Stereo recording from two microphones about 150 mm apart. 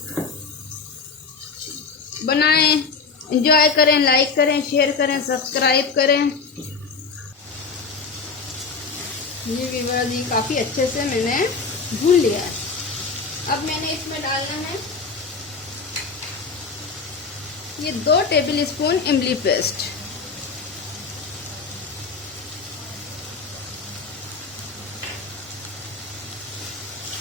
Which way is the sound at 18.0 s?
90° left.